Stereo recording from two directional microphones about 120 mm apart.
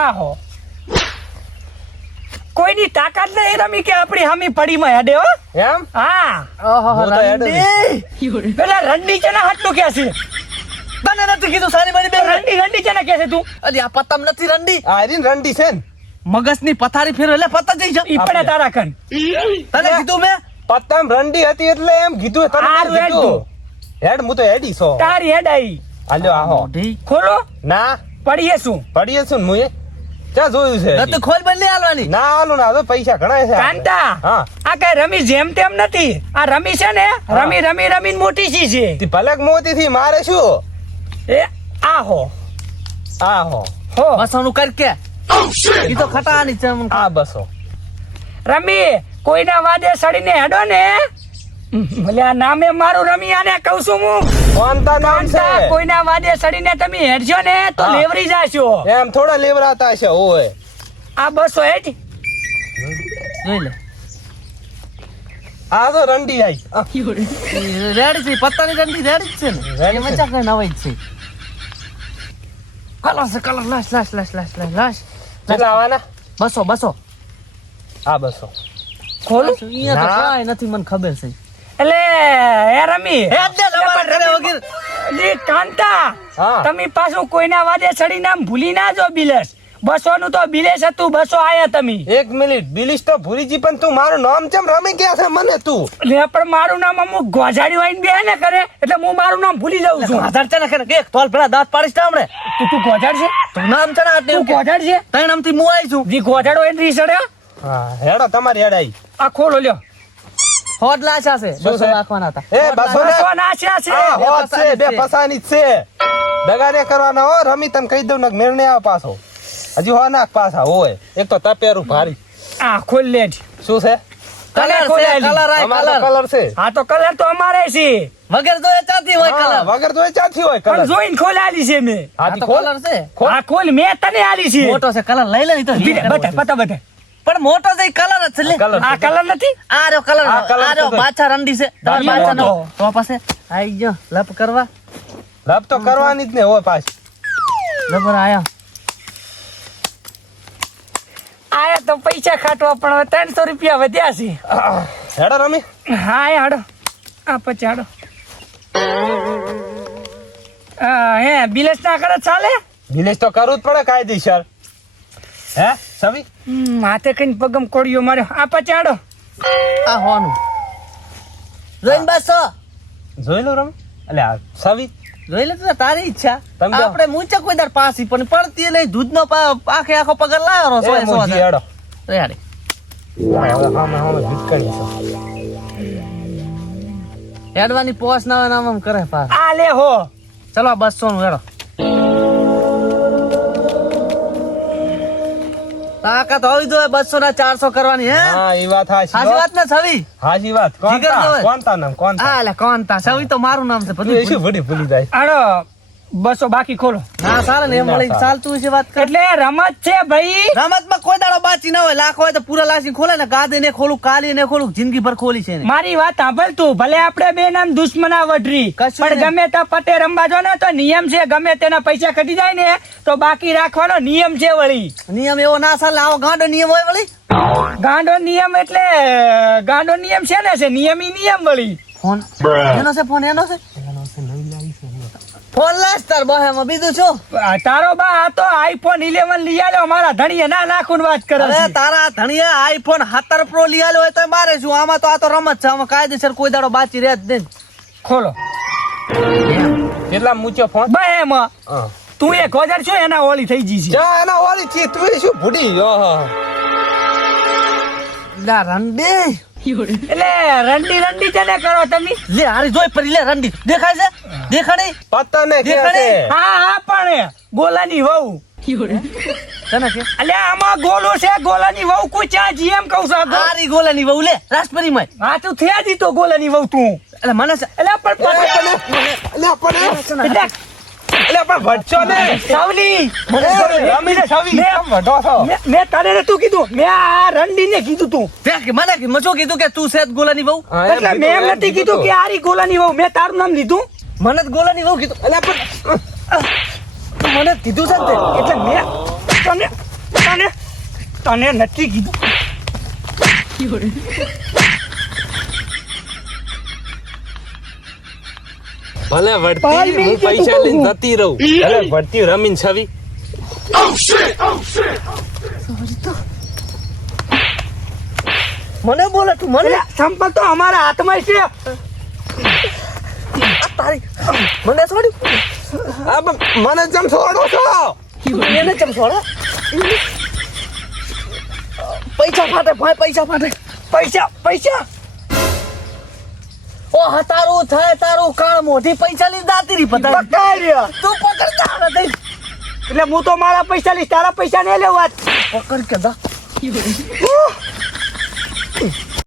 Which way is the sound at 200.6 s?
20° left (ahead or behind).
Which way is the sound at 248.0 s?
10° right (ahead or behind).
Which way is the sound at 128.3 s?
20° left (ahead or behind).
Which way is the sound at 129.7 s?
35° left (ahead or behind).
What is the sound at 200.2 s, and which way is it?
Speech, 30° left (ahead or behind).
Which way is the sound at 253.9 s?
35° left (ahead or behind).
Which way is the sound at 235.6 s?
25° left (ahead or behind).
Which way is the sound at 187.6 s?
20° left (ahead or behind).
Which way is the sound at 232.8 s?
25° left (ahead or behind).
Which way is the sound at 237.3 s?
15° right (ahead or behind).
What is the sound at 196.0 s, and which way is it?
Speech, 20° left (ahead or behind).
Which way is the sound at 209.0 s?
10° right (ahead or behind).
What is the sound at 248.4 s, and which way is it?
Music, centre (ahead or behind).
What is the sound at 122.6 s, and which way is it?
Speech, 15° right (ahead or behind).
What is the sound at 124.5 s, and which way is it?
A man's voice, 15° left (ahead or behind).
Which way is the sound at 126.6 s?
15° right (ahead or behind).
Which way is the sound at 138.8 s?
5° right (ahead or behind).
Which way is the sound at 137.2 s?
15° left (ahead or behind).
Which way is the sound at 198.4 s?
35° left (ahead or behind).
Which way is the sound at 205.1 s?
10° right (ahead or behind).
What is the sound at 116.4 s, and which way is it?
Speech, 30° left (ahead or behind).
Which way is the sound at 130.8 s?
15° right (ahead or behind).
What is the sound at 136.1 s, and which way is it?
Speech, 5° right (ahead or behind).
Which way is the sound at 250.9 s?
10° right (ahead or behind).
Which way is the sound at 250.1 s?
25° left (ahead or behind).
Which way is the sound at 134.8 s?
20° left (ahead or behind).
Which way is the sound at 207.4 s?
25° left (ahead or behind).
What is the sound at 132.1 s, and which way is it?
Speech, 30° left (ahead or behind).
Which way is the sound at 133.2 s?
10° right (ahead or behind).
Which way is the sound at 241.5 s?
20° left (ahead or behind).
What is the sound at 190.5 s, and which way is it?
Speech, 15° left (ahead or behind).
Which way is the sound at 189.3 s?
15° right (ahead or behind).